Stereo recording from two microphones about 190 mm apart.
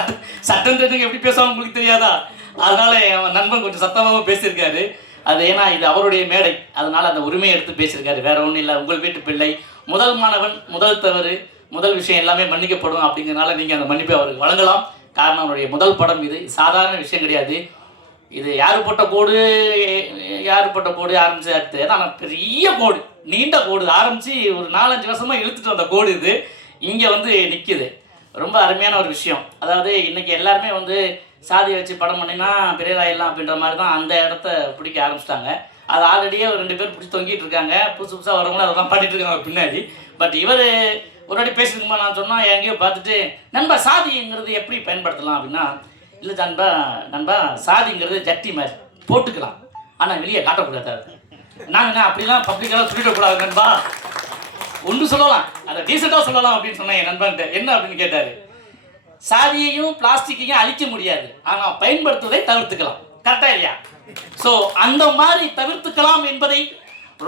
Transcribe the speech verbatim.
சட்டம் தெரிஞ்சவங்க எப்படி பேசுவாங்க உங்களுக்கு தெரியாதா? அதனால அவன் நண்பன் கொஞ்சம் சத்தமாகவும் பேசியிருக்காரு. அது ஏன்னா இது அவருடைய மேடை, அதனால் அந்த உரிமையை எடுத்து பேசியிருக்காரு. வேற ஒன்றும் இல்லை. உங்கள் வீட்டு பிள்ளை, முதல் மாணவன், முதல் தவறு, முதல் விஷயம் எல்லாமே மன்னிக்கப்படும். அப்படிங்கிறனால நீங்கள் அந்த மன்னிப்பை அவருக்கு வழங்கலாம். காரணம் அவருடைய முதல் படம், இது சாதாரண விஷயம் கிடையாது. இது யார் போட்ட கோடு, யார் போட்ட கோடு ஆரம்பிச்சு அடுத்து, ஏன்னா பெரிய கோடு, நீண்ட கோடு ஆரம்பித்து ஒரு நாலஞ்சு வருஷமாக இழுத்துட்டு வந்த கோடு இது இங்கே வந்து நிற்கிது. ரொம்ப அருமையான ஒரு விஷயம். அதாவது இன்றைக்கி எல்லாருமே வந்து சாதியை வச்சு படம் பண்ணினா பெரியதாயிடலாம் அப்படின்ற மாதிரி தான் அந்த இடத்த பிடிக்க ஆரம்பிச்சிட்டாங்க. அது ஆல்ரெடியே ஒரு ரெண்டு பேர் பிடிச்சி தொங்கிட்டு இருக்காங்க. புதுசு புதுசாக வரவங்களும் அதை தான் பண்ணிட்டு இருக்காங்க பின்னாடி. பட் இவர் ஒரு வாட்டி பேசிருக்குமா நான் சொன்னால் எங்கேயோ பார்த்துட்டு, நண்பா சாதிங்கிறது எப்படி பயன்படுத்தலாம் அப்படின்னா, இல்லை நண்பா நண்பா சாதிங்கிறது ஜட்டி மாதிரி போட்டுக்கலாம், ஆனால் வெளியே காட்டக்கூடாது. நாங்கள் என்ன அப்படிலாம் பப்ளிக்கெல்லாம் சொல்லிடக்கூடாது நண்பா, ஒன்று சொல்லலாம், அதை டீசெண்டாக சொல்லலாம் அப்படின்னு சொன்னேன் என் நண்பன்ட்டு. என்ன அப்படின்னு கேட்டார். சாதியையும் பிளாஸ்டிக்கையும் அழிக்க முடியாது, ஆனால் பயன்படுத்துவதை தவிர்த்துக்கலாம். கரெக்டாக இல்லையா? ஸோ அந்த மாதிரி தவிர்த்துக்கலாம் என்பதை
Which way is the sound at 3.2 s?
65° right (ahead or behind).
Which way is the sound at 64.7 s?
20° left (ahead or behind).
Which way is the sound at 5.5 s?
20° left (ahead or behind).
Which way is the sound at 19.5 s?
20° left (ahead or behind).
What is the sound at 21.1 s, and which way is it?
Speech, 65° right (ahead or behind).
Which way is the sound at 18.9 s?
60° right (ahead or behind).